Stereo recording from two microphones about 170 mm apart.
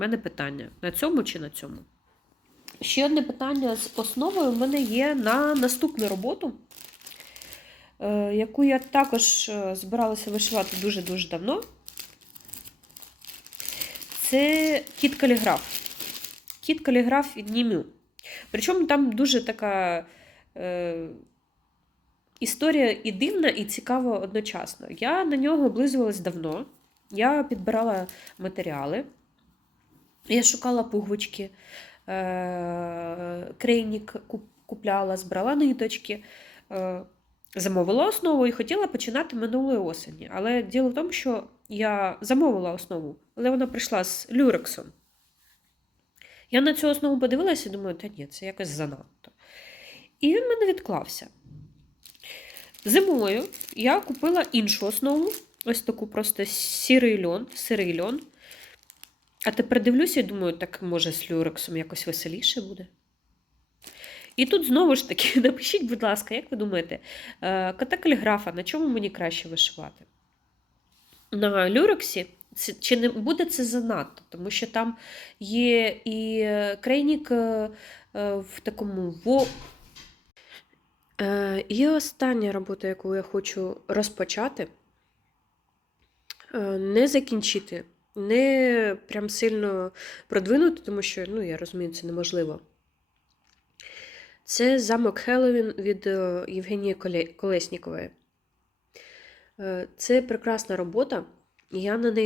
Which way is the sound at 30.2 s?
Centre (ahead or behind).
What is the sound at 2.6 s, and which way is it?
Speech, 15° right (ahead or behind).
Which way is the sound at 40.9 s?
5° left (ahead or behind).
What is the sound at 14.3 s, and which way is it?
Speech, 5° right (ahead or behind).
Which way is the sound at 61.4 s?
5° left (ahead or behind).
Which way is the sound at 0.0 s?
5° left (ahead or behind).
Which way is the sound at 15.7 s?
50° right (ahead or behind).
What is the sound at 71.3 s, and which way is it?
Speech, centre (ahead or behind).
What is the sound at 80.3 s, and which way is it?
Writing, centre (ahead or behind).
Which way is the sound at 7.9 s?
10° right (ahead or behind).